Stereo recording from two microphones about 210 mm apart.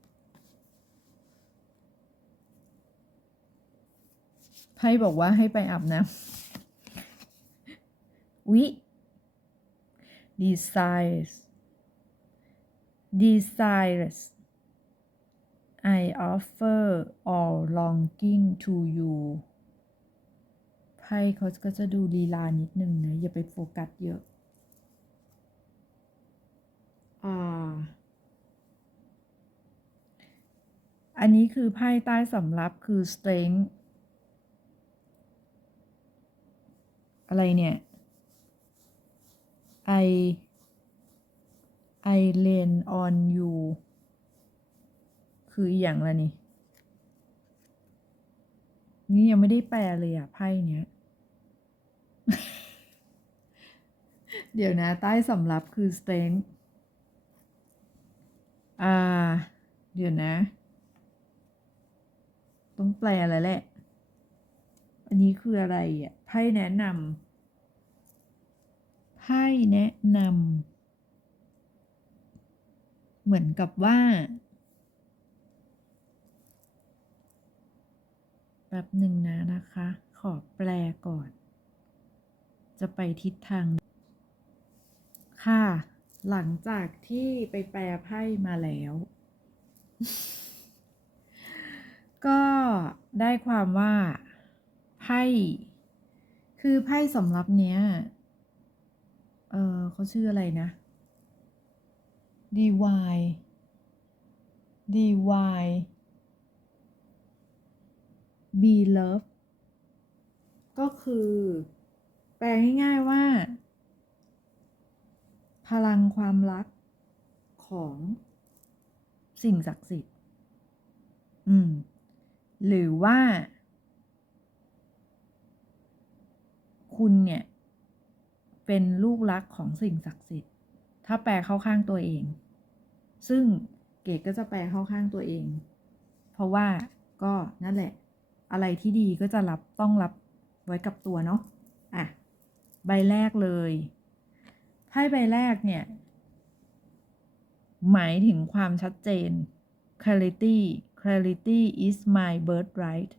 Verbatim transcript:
ไพ่บอกว่าให้ไปอาบน้ำวิ desires desires I offer all longing to you ไพ่เขาก็จะดูลีลานิดนึงนะอย่าไปโฟกัสเยอะอ่าอันนี้คือไพ่ใต้สำรับคือ strength อะไรเนี่ย I I lean on you คืออย่างละนี่นี่ยังไม่ได้แปลเลยอ่ะไพ่เนี้ย เดี๋ยวนะใต้สำรับคือ strength อ่าเดี๋ยวนะต้องแปลอะไรแหละอันนี้คืออะไรอ่ะไพ่แนะนำไพ่แนะนำเหมือนกับว่าแป๊บหนึ่งนะนะคะขอแปลก่อนจะไปทิศทางค่ะหลังจากที่ไปแปลไพ่มาแล้ว ก็ได้ความว่าไพ่คือไพ่สำรับเนี้ยเออเขาชื่ออะไรนะ divine divine beloved ก็คือแปลง่ายๆว่าพลังความรักของสิ่งศักดิ์สิทธิ์อืมหรือว่าคุณเนี่ยเป็นลูกรักของสิ่งศักดิ์สิทธิ์ถ้าแปลเข้าข้างตัวเองซึ่งเกดก็จะแปลเข้าข้างตัวเองเพราะว่าก็นั่นแหละอะไรที่ดีก็จะรับต้องรับไว้กับตัวเนาะอ่ะใบแรกเลยไพ่ใบแรกเนี่ยหมายถึงความชัดเจน clarity clarity is my birthright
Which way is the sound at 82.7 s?
Centre (ahead or behind).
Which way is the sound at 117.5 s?
10° left (ahead or behind).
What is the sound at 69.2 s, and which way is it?
A woman's voice, 40° left (ahead or behind).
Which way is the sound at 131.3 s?
5° left (ahead or behind).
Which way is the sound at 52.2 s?
30° left (ahead or behind).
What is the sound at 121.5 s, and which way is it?
Speech, 10° left (ahead or behind).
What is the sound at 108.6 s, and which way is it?
A woman's voice, 55° left (ahead or behind).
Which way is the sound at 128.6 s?
10° left (ahead or behind).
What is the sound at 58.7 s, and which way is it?
Speech, 5° left (ahead or behind).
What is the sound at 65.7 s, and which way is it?
A woman's voice, 20° left (ahead or behind).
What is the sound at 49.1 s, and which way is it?
Speech, 25° left (ahead or behind).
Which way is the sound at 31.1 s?
10° left (ahead or behind).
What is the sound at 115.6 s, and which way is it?
A woman's voice, 20° left (ahead or behind).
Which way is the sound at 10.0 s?
10° left (ahead or behind).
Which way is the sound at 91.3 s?
15° left (ahead or behind).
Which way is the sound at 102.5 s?
35° left (ahead or behind).